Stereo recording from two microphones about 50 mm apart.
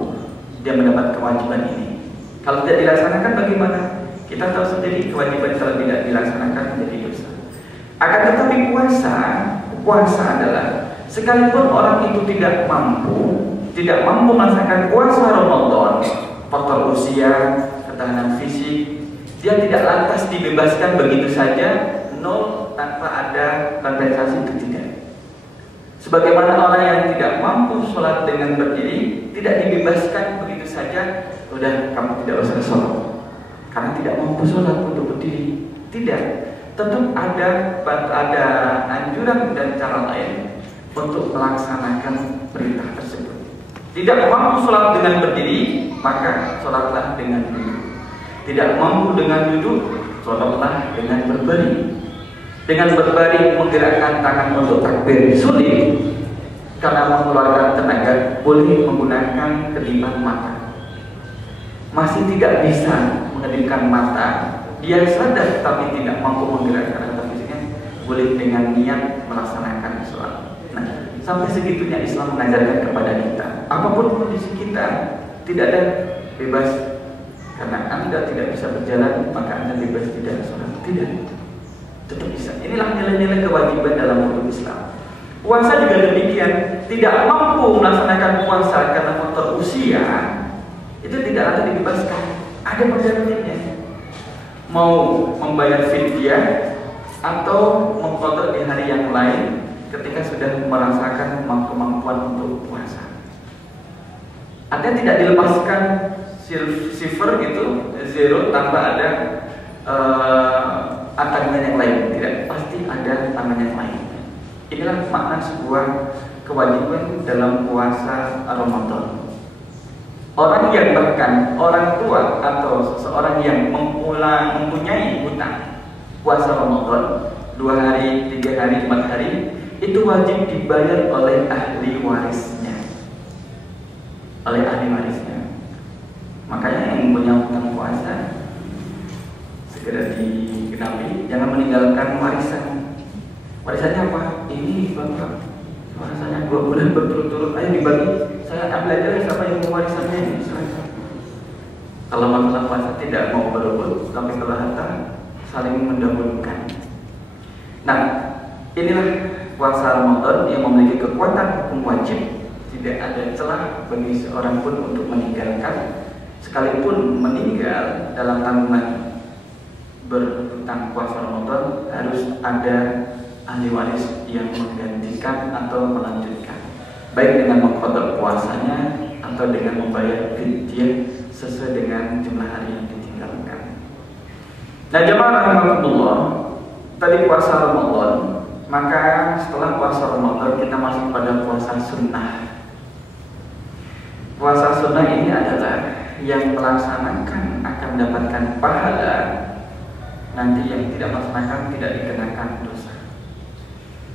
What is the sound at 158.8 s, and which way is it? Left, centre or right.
A man's voice, centre.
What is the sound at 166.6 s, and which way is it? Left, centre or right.
A man's voice, centre.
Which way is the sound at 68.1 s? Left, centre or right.
Centre.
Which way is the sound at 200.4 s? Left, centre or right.
Centre.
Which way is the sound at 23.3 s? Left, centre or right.
Centre.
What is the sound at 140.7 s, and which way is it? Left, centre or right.
A man's voice, centre.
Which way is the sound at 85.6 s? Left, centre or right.
Centre.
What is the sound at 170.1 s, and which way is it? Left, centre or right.
A man's voice, centre.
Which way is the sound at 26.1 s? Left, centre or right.
Centre.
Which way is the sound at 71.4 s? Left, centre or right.
Centre.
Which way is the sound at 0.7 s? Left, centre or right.
Centre.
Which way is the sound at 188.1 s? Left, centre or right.
Centre.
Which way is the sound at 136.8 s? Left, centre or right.
Centre.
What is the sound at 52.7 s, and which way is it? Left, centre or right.
A man's voice, centre.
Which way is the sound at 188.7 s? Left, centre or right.
Centre.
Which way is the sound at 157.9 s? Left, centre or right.
Centre.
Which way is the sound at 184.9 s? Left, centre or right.
Centre.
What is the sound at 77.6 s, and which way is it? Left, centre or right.
A man's voice, centre.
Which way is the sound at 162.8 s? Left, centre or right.
Centre.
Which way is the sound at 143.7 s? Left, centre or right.
Centre.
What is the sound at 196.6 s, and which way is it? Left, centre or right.
A man's voice, centre.